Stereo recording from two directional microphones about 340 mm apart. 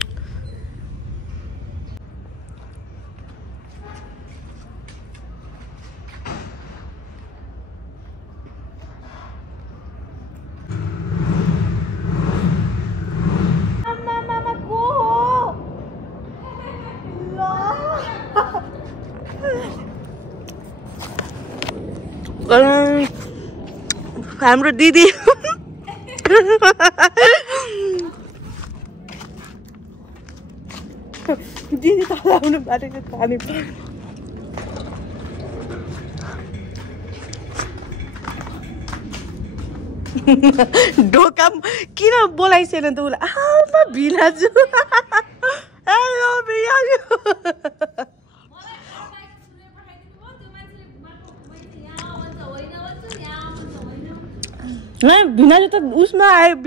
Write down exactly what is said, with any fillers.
हाम्रो दिदी दिदी तल आउनु बाटेको पानी ढोका किन बोलाइसेन त उसलाई आमा भिलाजु हेलो भिलाजु भिनाजु त उसमा आयो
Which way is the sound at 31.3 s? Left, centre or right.
Centre.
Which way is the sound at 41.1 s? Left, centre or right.
Left.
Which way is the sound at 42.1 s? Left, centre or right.
Centre.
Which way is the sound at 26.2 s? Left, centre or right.
Centre.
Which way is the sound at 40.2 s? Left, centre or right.
Left.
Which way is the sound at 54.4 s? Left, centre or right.
Centre.